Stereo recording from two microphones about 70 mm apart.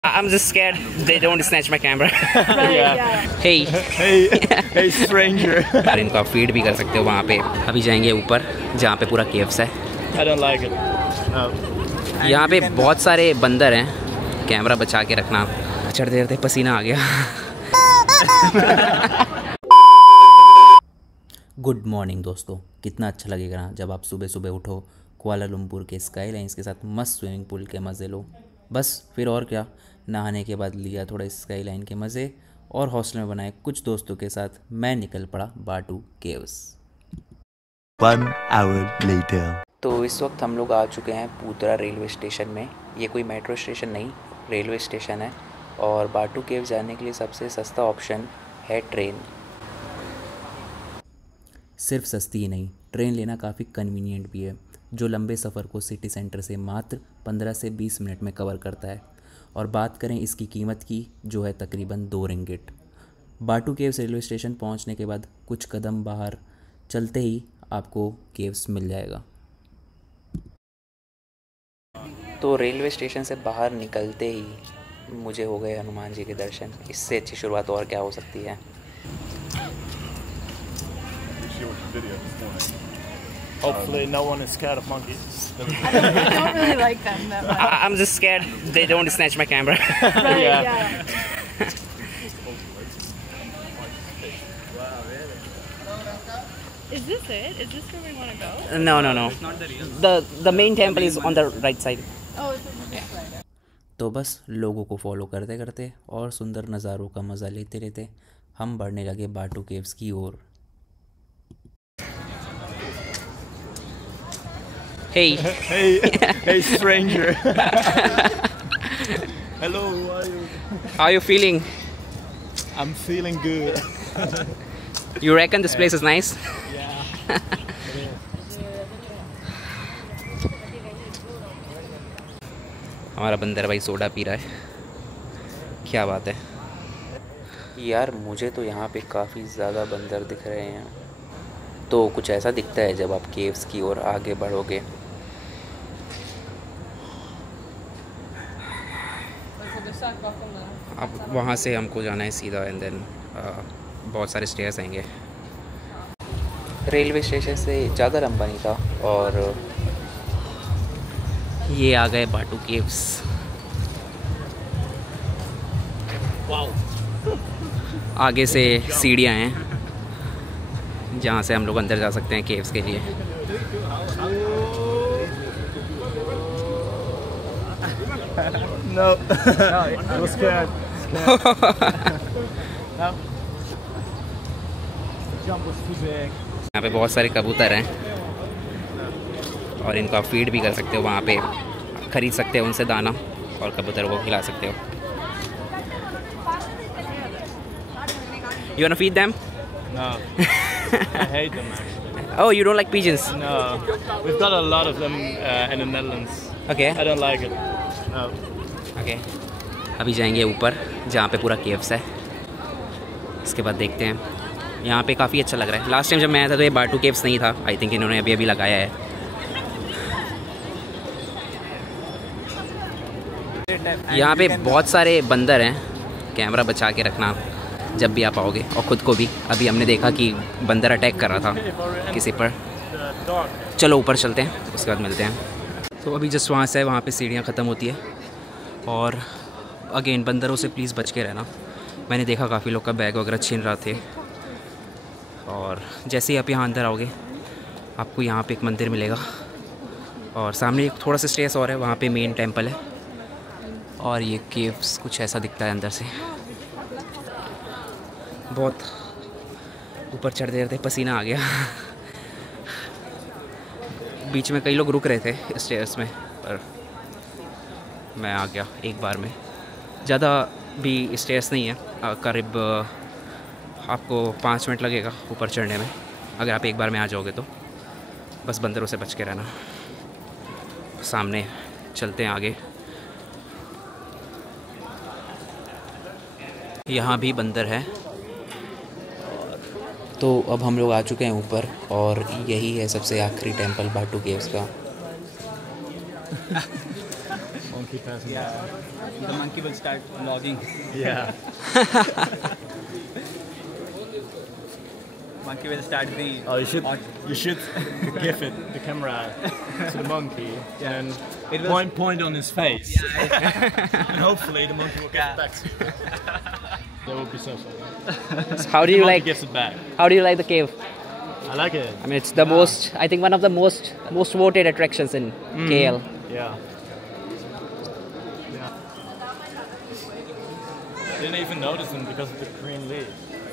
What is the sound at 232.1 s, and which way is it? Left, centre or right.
Speech, centre.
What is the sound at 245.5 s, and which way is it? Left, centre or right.
Speech, centre.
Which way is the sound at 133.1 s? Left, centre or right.
Centre.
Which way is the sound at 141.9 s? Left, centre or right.
Centre.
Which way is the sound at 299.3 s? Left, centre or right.
Left.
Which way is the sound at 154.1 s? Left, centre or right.
Centre.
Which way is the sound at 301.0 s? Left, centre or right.
Centre.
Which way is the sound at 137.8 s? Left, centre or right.
Centre.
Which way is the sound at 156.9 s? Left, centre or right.
Centre.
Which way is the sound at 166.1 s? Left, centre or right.
Centre.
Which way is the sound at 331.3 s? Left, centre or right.
Centre.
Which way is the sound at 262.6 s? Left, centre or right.
Centre.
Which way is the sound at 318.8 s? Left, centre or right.
Centre.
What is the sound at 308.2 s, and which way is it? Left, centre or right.
A man's voice, centre.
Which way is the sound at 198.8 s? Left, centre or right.
Centre.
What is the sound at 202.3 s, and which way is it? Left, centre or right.
Speech, centre.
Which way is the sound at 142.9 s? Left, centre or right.
Centre.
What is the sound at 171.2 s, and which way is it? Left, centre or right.
Speech, centre.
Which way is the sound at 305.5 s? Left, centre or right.
Left.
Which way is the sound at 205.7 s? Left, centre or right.
Centre.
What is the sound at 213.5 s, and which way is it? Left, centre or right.
Speech, centre.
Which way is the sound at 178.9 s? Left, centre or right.
Left.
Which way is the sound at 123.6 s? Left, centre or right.
Left.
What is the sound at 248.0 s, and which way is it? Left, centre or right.
Speech, centre.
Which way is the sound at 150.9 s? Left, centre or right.
Centre.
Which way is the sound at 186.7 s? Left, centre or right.
Centre.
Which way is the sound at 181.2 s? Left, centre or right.
Centre.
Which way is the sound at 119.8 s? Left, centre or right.
Right.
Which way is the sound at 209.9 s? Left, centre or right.
Centre.